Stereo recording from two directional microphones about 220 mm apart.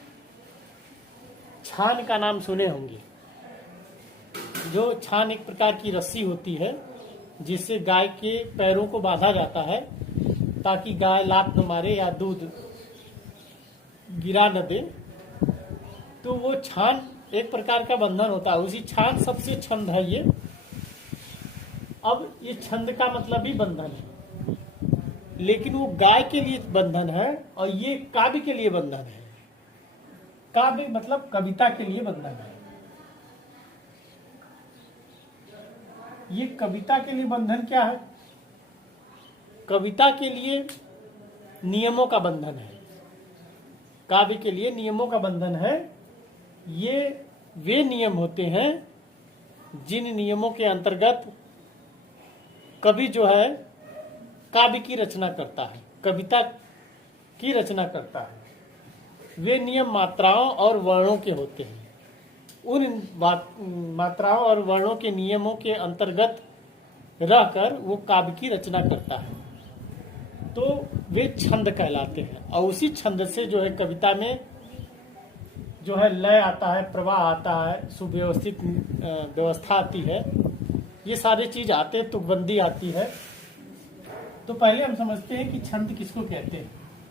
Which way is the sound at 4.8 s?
25° left (ahead or behind).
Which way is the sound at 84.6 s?
25° left (ahead or behind).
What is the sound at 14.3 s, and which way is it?
Speech, 30° left (ahead or behind).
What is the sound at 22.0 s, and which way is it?
Speech, 25° left (ahead or behind).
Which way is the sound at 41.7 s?
25° left (ahead or behind).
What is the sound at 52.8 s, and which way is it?
Speech, 30° left (ahead or behind).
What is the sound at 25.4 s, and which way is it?
Speech, 30° left (ahead or behind).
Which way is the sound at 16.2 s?
25° left (ahead or behind).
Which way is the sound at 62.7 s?
25° left (ahead or behind).